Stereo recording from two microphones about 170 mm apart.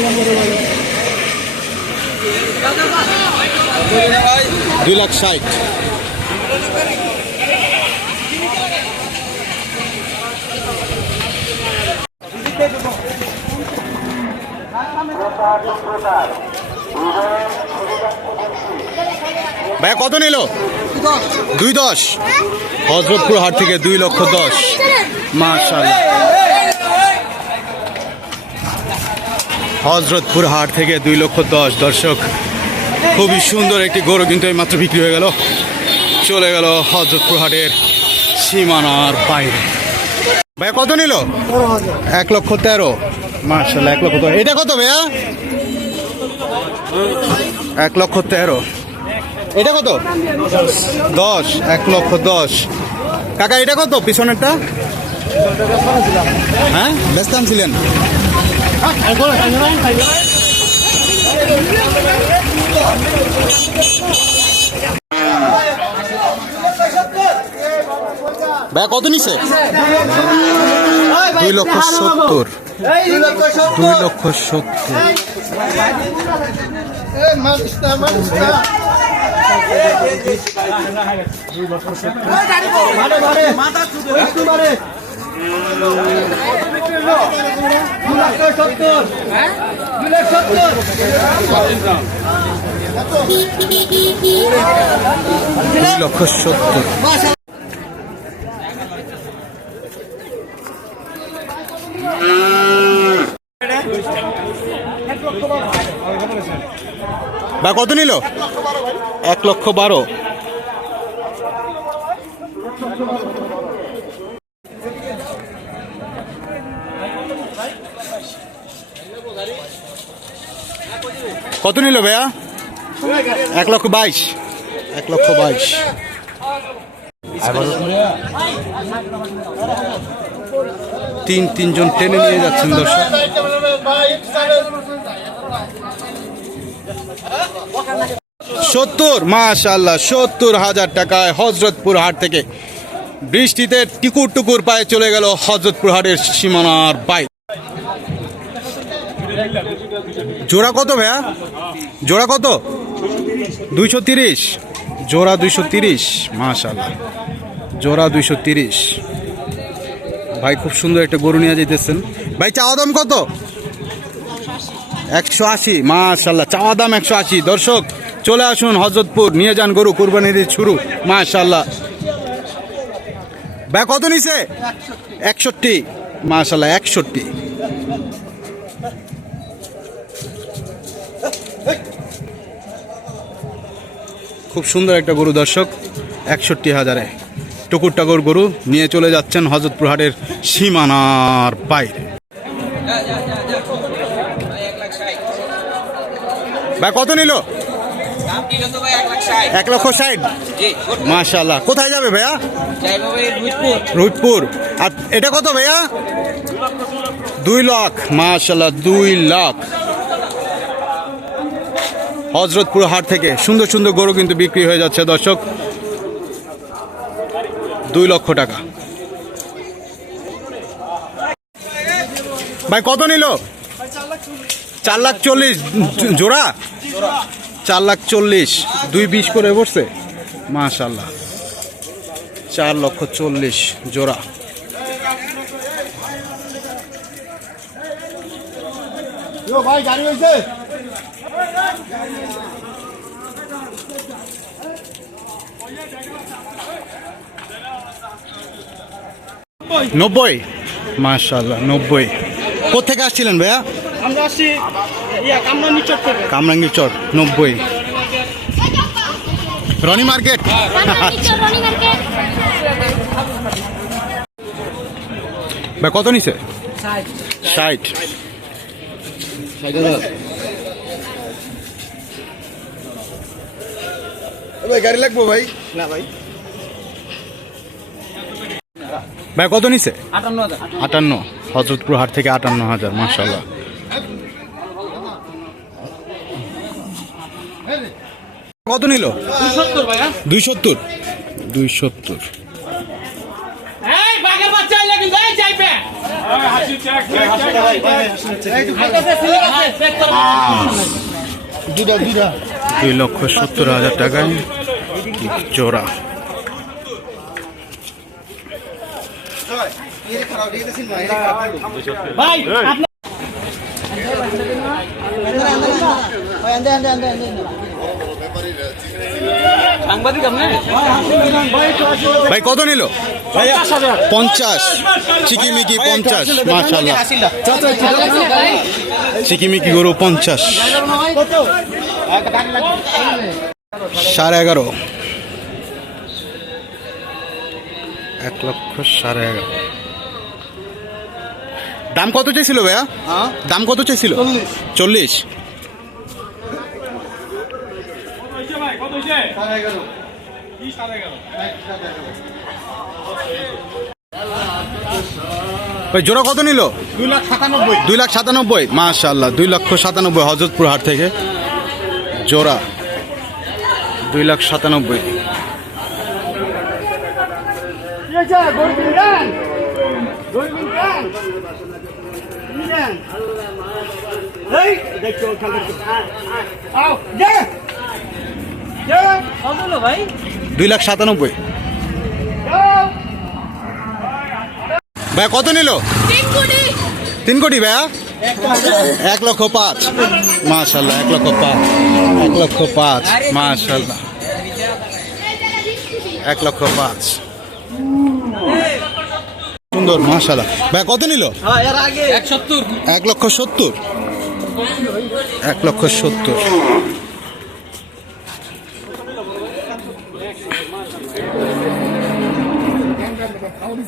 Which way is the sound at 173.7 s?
10° right (ahead or behind).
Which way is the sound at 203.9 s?
20° right (ahead or behind).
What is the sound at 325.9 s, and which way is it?
Speech, 10° right (ahead or behind).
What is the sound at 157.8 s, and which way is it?
A man's voice, 5° right (ahead or behind).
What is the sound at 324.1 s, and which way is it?
Speech, 25° right (ahead or behind).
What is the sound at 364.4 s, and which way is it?
A man's voice, centre (ahead or behind).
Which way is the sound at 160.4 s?
5° right (ahead or behind).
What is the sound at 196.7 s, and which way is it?
Speech, 10° right (ahead or behind).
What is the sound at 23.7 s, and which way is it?
Speech, 15° right (ahead or behind).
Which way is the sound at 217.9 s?
5° right (ahead or behind).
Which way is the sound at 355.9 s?
10° right (ahead or behind).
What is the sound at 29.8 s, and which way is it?
Speech, 25° right (ahead or behind).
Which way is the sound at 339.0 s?
10° right (ahead or behind).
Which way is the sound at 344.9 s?
35° right (ahead or behind).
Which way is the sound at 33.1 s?
Centre (ahead or behind).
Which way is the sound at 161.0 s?
5° right (ahead or behind).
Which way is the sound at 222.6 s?
10° right (ahead or behind).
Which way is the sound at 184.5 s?
Centre (ahead or behind).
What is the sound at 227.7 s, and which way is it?
A man's voice, centre (ahead or behind).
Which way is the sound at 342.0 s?
10° right (ahead or behind).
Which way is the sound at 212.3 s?
Centre (ahead or behind).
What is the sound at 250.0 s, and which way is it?
A man's voice, 10° right (ahead or behind).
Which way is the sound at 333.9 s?
20° right (ahead or behind).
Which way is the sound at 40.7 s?
10° right (ahead or behind).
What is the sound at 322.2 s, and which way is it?
Speech, 10° right (ahead or behind).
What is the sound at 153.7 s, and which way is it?
A man's voice, 10° right (ahead or behind).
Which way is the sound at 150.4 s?
20° right (ahead or behind).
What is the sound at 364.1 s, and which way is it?
A man's voice, 10° right (ahead or behind).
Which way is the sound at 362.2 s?
25° right (ahead or behind).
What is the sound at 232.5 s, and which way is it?
Speech, centre (ahead or behind).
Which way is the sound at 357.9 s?
20° right (ahead or behind).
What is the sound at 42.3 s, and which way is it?
A man's voice, 35° right (ahead or behind).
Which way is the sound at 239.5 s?
45° left (ahead or behind).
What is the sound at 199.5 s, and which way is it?
Speech, 10° right (ahead or behind).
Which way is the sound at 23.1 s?
5° left (ahead or behind).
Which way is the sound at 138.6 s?
5° right (ahead or behind).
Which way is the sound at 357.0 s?
40° right (ahead or behind).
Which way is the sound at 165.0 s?
20° right (ahead or behind).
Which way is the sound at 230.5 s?
5° right (ahead or behind).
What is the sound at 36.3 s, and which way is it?
Speech, centre (ahead or behind).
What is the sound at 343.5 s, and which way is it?
Speech, 30° right (ahead or behind).